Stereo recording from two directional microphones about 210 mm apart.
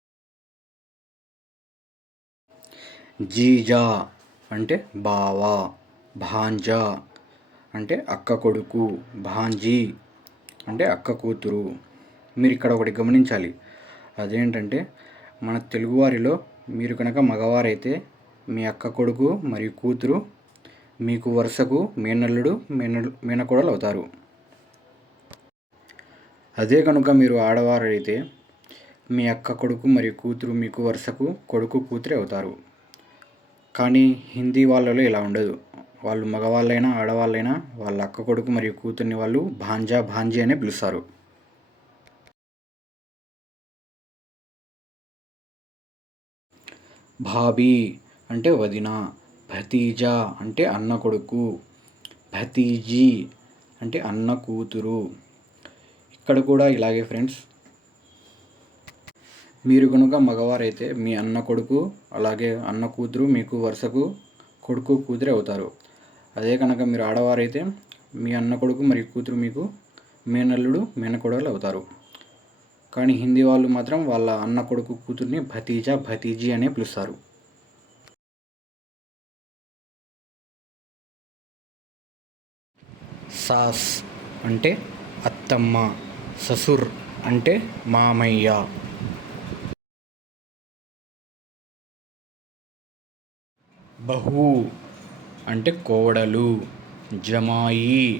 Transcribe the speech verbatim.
జీజా అంటే బావ, భాంజా అంటే అక్క కొడుకు, భాంజీ అంటే అక్క కూతురు. మీరు ఇక్కడ ఒకటి గమనించాలి, అదేంటంటే మన తెలుగువారిలో మీరు కనుక మగవారైతే మీ అక్క కొడుకు మరియు కూతురు మీకు వరుసకు మేనల్లుడు మేన మేనకోడలు అవుతారు. అదే కనుక మీరు ఆడవారైతే మీ అక్క కొడుకు మరియు కూతురు మీకు వరుసకు కొడుకు కూతురే అవుతారు. కానీ హిందీ వాళ్ళలో ఇలా ఉండదు. వాళ్ళు మగవాళ్ళైనా ఆడవాళ్ళైనా వాళ్ళ అక్క కొడుకు మరియు కూతుర్ని వాళ్ళు భాంజా భాంజీ అనే పిలుస్తారు. భాబీ అంటే వదిన, భతీజా అంటే అన్న కొడుకు, భతీజీ అంటే అన్న కూతురు. ఇక్కడ కూడా ఇలాగే ఫ్రెండ్స్, మీరు కనుక మగవారైతే మీ అన్న కొడుకు అలాగే అన్న కూతురు మీకు వరుసకు కొడుకు కూతురే అవుతారు. అదే కనుక మీరు ఆడవారైతే మీ అన్న కొడుకు మరియు కూతురు మీకు మేనల్లుడు మేనకోడలు అవుతారు. కానీ హిందీ వాళ్ళు మాత్రం వాళ్ళ అన్న కొడుకు కూతుర్ని భతీజా భతీజీ అనే పిలుస్తారు. సాస్ అంటే అత్తమ్మ, ససుర్ అంటే మామయ్య. బహు అంటే కోడలు, జమాయి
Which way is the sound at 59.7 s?
30° right (ahead or behind).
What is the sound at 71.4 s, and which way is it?
Speech, 25° right (ahead or behind).